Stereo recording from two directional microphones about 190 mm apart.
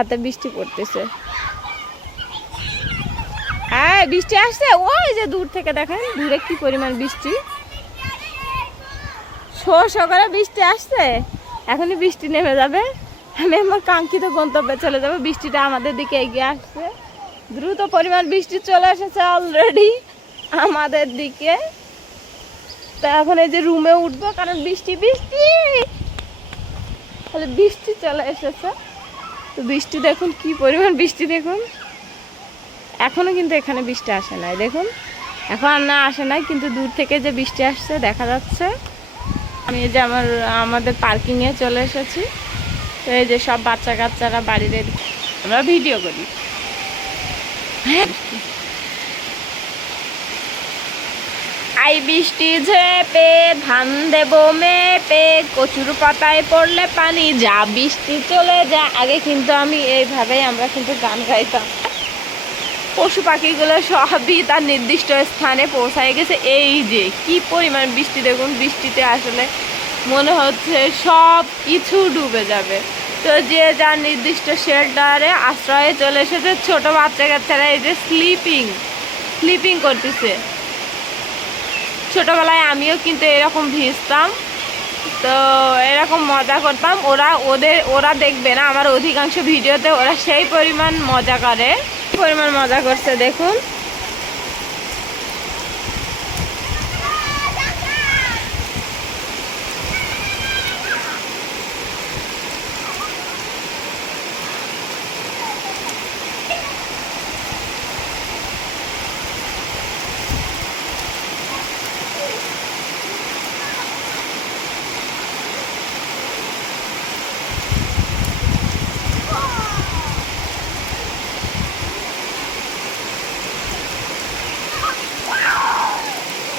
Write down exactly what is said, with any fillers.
হাতে বৃষ্টি পড়তেছে। হ্যাঁ বৃষ্টি আসছে, ওই যে দূর থেকে দেখেন দূরে কি পরিমাণ বৃষ্টি, শো শো করে বৃষ্টি আসছে। এখনই বৃষ্টি নেমে যাবে, আমি আমার কাঙ্ক্ষিত গন্তব্যে চলে যাবো। বৃষ্টিটা আমাদের দিকে এগিয়ে আসছে, দ্রুত পরিমাণ বৃষ্টি চলে এসেছে অলরেডি আমাদের দিকে। তা এখন এই যে রুমে উঠবো, কারণ বৃষ্টি বৃষ্টি তাহলে বৃষ্টি চলে এসেছে। তো বৃষ্টি দেখুন কি পরিমাণ বৃষ্টি, দেখুন এখনো কিন্তু এখানে বৃষ্টি আসে নাই, দেখুন এখন না আসে নাই, কিন্তু দূর থেকে যে বৃষ্টি আসছে দেখা যাচ্ছে। আমি এই যে আমার আমাদের পার্কিংয়ে চলে এসেছি। তো এই যে সব বাচ্চা কাচ্চারা বাড়িতে আমরা ভিডিও করি। আই বৃষ্টি ঝেপে ধান দেব মেপে, কচুর পাতায় পড়লে পানি যা বৃষ্টি চলে যা। আগে কিন্তু আমি এইভাবেই আমরা কিন্তু গান গাইতাম। পশু পাখিগুলো সবই তার নির্দিষ্ট স্থানে পৌঁছায় গেছে। এই যে কি পরিমাণ বৃষ্টি দেখুন, বৃষ্টিতে আসলে মনে হচ্ছে সব কিছু ডুবে যাবে। তো যে যার নির্দিষ্ট শেল্টারে আশ্রয়ে চলে এসেছে। ছোট বাচ্চা কাচ্চারা এই যে স্লিপিং স্লিপিং করতেছে। ছোটোবেলায় আমিও কিন্তু এরকম ভিজতাম, তো এরকম মজা করতাম। ওরা ওদের ওরা দেখবে না আমার অধিকাংশ ভিডিওতে, ওরা সেই পরিমাণ মজা করে, পরিমাণ মজা করছে দেখুন।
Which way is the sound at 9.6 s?
20° left (ahead or behind).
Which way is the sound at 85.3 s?
5° left (ahead or behind).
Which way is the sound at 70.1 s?
Centre (ahead or behind).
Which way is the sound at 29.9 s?
Centre (ahead or behind).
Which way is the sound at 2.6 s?
25° right (ahead or behind).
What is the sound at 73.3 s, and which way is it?
Speech, 10° left (ahead or behind).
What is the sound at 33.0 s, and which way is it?
Speech, centre (ahead or behind).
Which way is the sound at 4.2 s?
Centre (ahead or behind).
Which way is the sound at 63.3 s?
10° left (ahead or behind).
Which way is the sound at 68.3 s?
10° left (ahead or behind).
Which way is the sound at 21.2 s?
Centre (ahead or behind).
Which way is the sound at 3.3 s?
Centre (ahead or behind).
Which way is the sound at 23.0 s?
10° right (ahead or behind).